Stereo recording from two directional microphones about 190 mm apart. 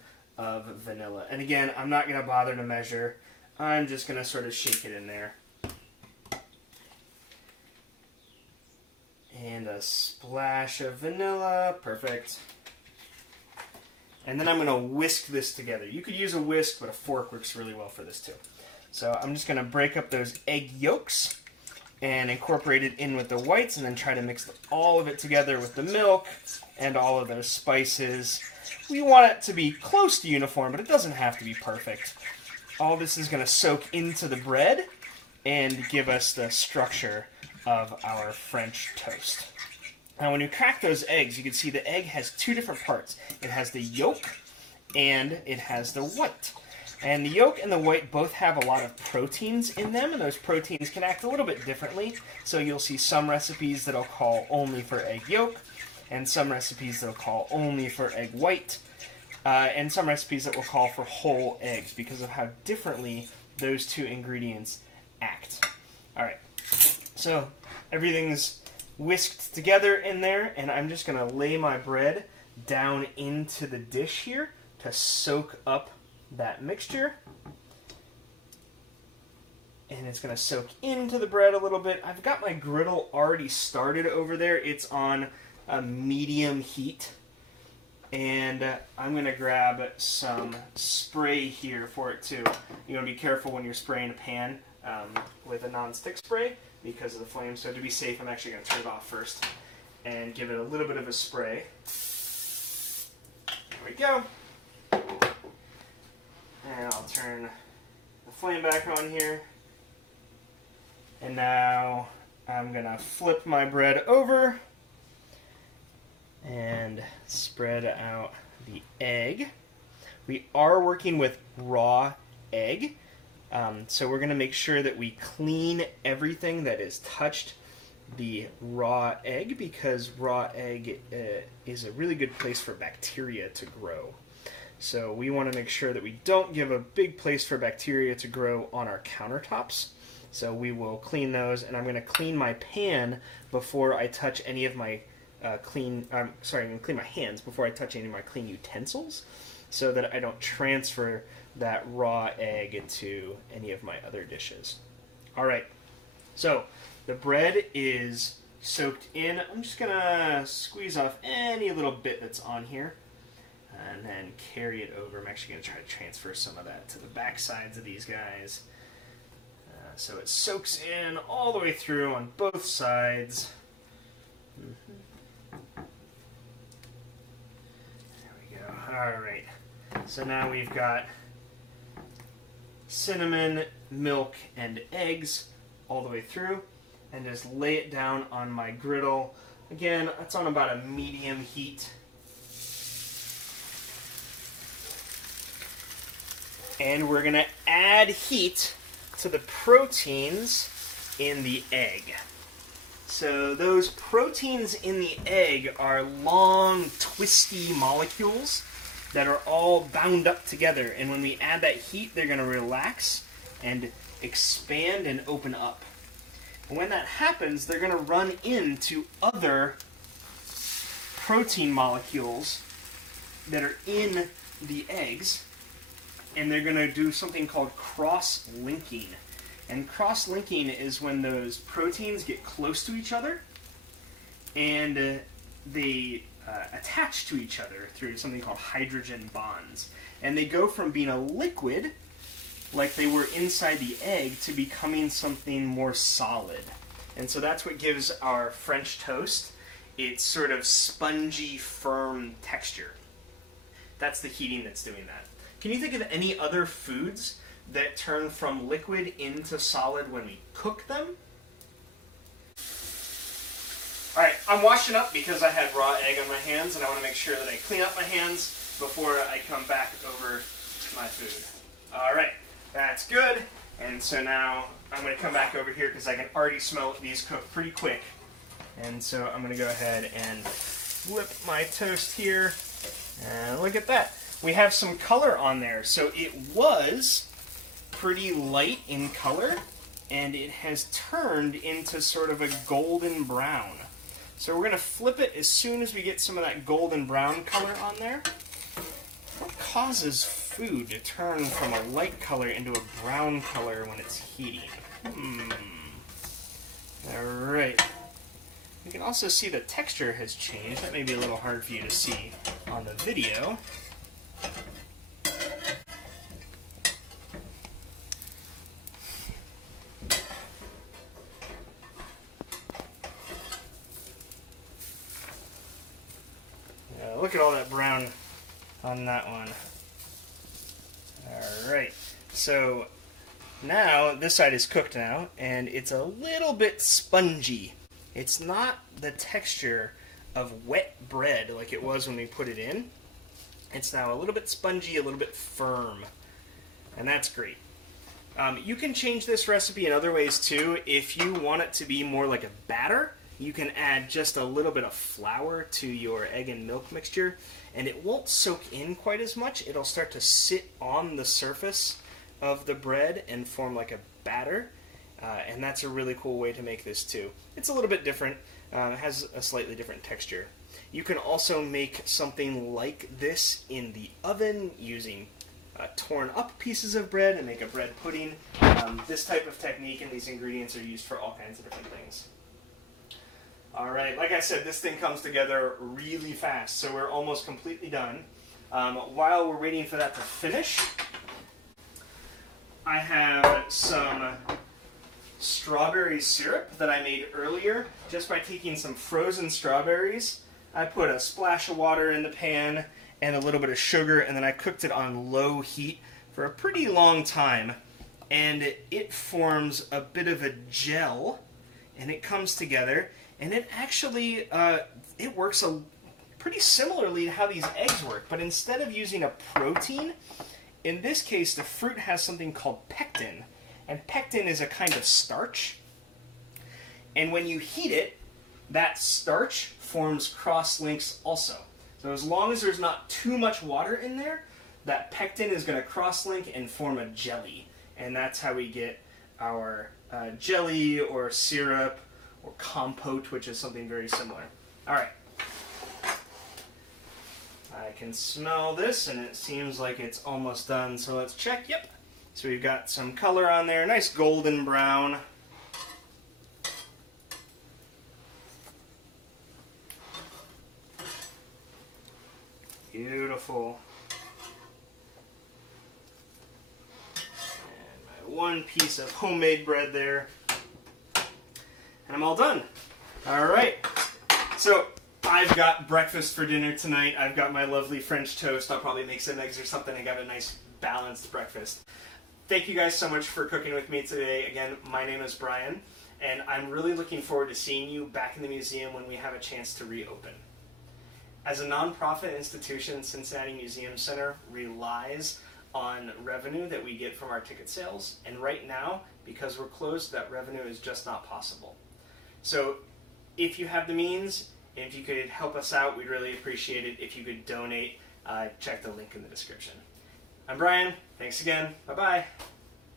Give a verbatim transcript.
of vanilla. And again, I'm not going to bother to measure. I'm just going to sort of shake it in there. And a splash of vanilla. Perfect. And then I'm going to whisk this together. You could use a whisk, but a fork works really well for this too. So I'm just going to break up those egg yolks and incorporate it in with the whites, and then try to mix all of it together with the milk and all of those spices. We want it to be close to uniform, but it doesn't have to be perfect. All this is going to soak into the bread and give us the structure of our French toast. Now when you crack those eggs, you can see the egg has two different parts. It has the yolk and it has the white. And the yolk and the white both have a lot of proteins in them, and those proteins can act a little bit differently. So you'll see some recipes that'll call only for egg yolk, and some recipes that'll call only for egg white, uh, and some recipes that will call for whole eggs because of how differently those two ingredients act. Alright, so everything's whisked together in there, and I'm just going to lay my bread down into the dish here to soak up that mixture, and it's going to soak into the bread a little bit. I've got my griddle already started over there. It's on a medium heat, and uh, I'm going to grab some spray here for it too. You want to be careful when you're spraying a pan um, with a non-stick spray because of the flame, so to be safe I'm actually going to turn it off first and give it a little bit of a spray. There we go. And I'll turn the flame back on here. And now I'm going to flip my bread over and spread out the egg. We are working with raw egg, um, so we're going to make sure that we clean everything that has touched the raw egg, because raw egg uh, is a really good place for bacteria to grow. So we want to make sure that we don't give a big place for bacteria to grow on our countertops. So we will clean those, and I'm going to clean my pan before I touch any of my uh, clean, um, sorry, I'm going to clean my hands before I touch any of my clean utensils, so that I don't transfer that raw egg to any of my other dishes. All right, so the bread is soaked in. I'm just going to squeeze off any little bit that's on here, and then carry it over. I'm actually going to try to transfer some of that to the back sides of these guys. Uh, so it soaks in all the way through on both sides. Mm-hmm. There we go. Alright. So now we've got cinnamon, milk, and eggs all the way through. And just lay it down on my griddle. Again, it's on about a medium heat. And we're going to add heat to the proteins in the egg. So those proteins in the egg are long, twisty molecules that are all bound up together. And when we add that heat, they're going to relax and expand and open up. And when that happens, they're going to run into other protein molecules that are in the eggs, and they're going to do something called cross-linking. And cross-linking is when those proteins get close to each other, and uh, they uh, attach to each other through something called hydrogen bonds. And they go from being a liquid, like they were inside the egg, to becoming something more solid. And so that's what gives our French toast its sort of spongy, firm texture. That's the heating that's doing that. Can you think of any other foods that turn from liquid into solid when we cook them? Alright, I'm washing up because I had raw egg on my hands, and I want to make sure that I clean up my hands before I come back over my food. Alright, that's good. And so now I'm going to come back over here because I can already smell these cook pretty quick. And so I'm going to go ahead and flip my toast here. And look at that. We have some color on there. So it was pretty light in color, and it has turned into sort of a golden brown. So we're going to flip it as soon as we get some of that golden brown color on there. What causes food to turn from a light color into a brown color when it's heating? Hmm. Alright. You can also see the texture has changed. That may be a little hard for you to see on the video. Yeah, look at all that brown on that one. Alright, so now this side is cooked now, and it's a little bit spongy. It's not the texture of wet bread like it was when we put it in. It's now a little bit spongy, a little bit firm, and that's great. Um, you can change this recipe in other ways too. If you want it to be more like a batter, you can add just a little bit of flour to your egg and milk mixture, and it won't soak in quite as much. It'll start to sit on the surface of the bread and form like a batter, uh, and that's a really cool way to make this too. It's a little bit different. Uh, it has a slightly different texture. You can also make something like this in the oven using uh, torn up pieces of bread and make a bread pudding. Um, this type of technique and these ingredients are used for all kinds of different things. Alright, like I said, this thing comes together really fast, so we're almost completely done. Um, while we're waiting for that to finish, I have some strawberry syrup that I made earlier just by taking some frozen strawberries. I put a splash of water in the pan and a little bit of sugar, and then I cooked it on low heat for a pretty long time, and it, it forms a bit of a gel, and it comes together. And it actually, uh, it works a, pretty similarly to how these eggs work, but instead of using a protein, in this case the fruit has something called pectin, and pectin is a kind of starch, and when you heat it, that starch forms cross-links also. So as long as there's not too much water in there, that pectin is going to cross-link and form a jelly, and that's how we get our uh, jelly or syrup or compote, which is something very similar. Alright. I can smell this, and it seems like it's almost done, so let's check. Yep. So we've got some color on there, nice golden brown. Beautiful. And my one piece of homemade bread there. And I'm all done. Alright, so I've got breakfast for dinner tonight. I've got my lovely French toast. I'll probably make some eggs or something. I got a nice balanced breakfast. Thank you guys so much for cooking with me today. Again, my name is Brian, and I'm really looking forward to seeing you back in the museum when we have a chance to reopen. As a nonprofit institution, Cincinnati Museum Center relies on revenue that we get from our ticket sales, and right now, because we're closed, that revenue is just not possible. So if you have the means, if you could help us out, we'd really appreciate it. If you could donate, uh, check the link in the description. I'm Brian. Thanks again. Bye-bye.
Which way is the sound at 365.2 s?
45° left (ahead or behind).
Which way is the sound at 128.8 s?
35° left (ahead or behind).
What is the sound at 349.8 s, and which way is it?
Speech, 50° left (ahead or behind).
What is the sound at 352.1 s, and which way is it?
Speech, 50° left (ahead or behind).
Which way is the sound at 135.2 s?
40° left (ahead or behind).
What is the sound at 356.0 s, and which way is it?
Speech, 50° left (ahead or behind).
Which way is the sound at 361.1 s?
50° left (ahead or behind).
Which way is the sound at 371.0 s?
50° left (ahead or behind).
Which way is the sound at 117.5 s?
35° left (ahead or behind).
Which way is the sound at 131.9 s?
45° left (ahead or behind).